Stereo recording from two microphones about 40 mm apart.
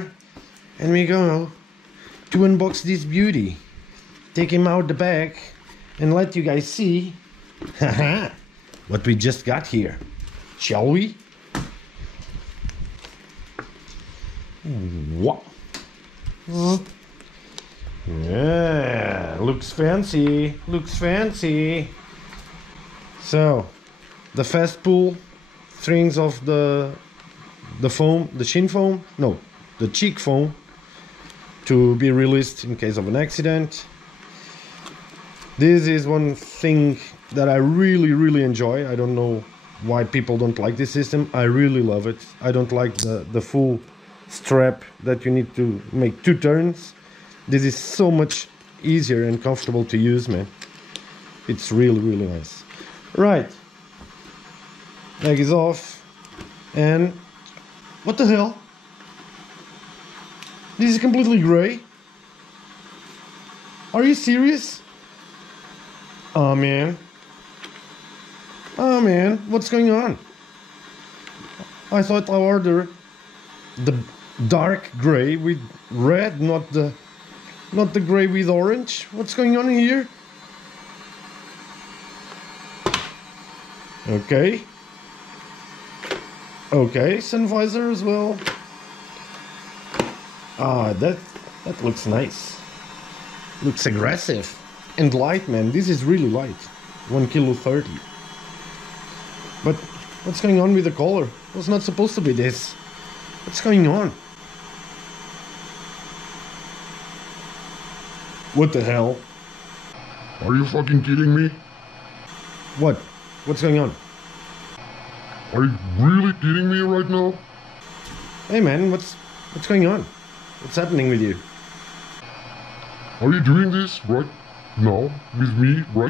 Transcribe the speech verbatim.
and we're going to unbox this beauty. Take him out the bag and let you guys see what we just got here. Shall we? What? Yeah, looks fancy. Looks fancy. So, the fast pull strings of the the foam, the shin foam, no, the cheek foam, to be released in case of an accident. This is one thing that I really really enjoy. I don't know why people don't like this system. I really love it. I don't like the the full strap that you need to make two turns. This is so much easier and comfortable to use, man. It's really really nice. Right, leg is off, and what the hell? This is completely gray. Are you serious? Oh man. Oh man, what's going on? I thought I ordered the dark gray with red, not the not the gray with orange. What's going on here? Okay. Okay, sun visor as well. Ah, that that looks nice. Looks aggressive and light, man. This is really light. One kilo thirty. But what's going on with the collar? It was not supposed to be this. What's going on? What the hell? Are you fucking kidding me? What? What's going on? Are you really kidding me right now? Hey man, what's what's going on? What's happening with you? Are you doing this right now with me right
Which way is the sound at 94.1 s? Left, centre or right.
Centre.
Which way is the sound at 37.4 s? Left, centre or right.
Right.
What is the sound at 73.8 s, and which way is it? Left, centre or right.
Hum, centre.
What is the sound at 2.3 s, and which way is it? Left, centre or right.
Speech, right.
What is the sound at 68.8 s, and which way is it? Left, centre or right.
Speech, centre.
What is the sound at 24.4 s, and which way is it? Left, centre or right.
Speech, right.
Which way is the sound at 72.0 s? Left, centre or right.
Centre.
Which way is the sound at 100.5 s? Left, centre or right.
Centre.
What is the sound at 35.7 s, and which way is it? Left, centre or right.
Speech, centre.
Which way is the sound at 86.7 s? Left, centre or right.
Left.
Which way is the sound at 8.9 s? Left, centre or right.
Right.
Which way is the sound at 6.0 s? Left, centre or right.
Centre.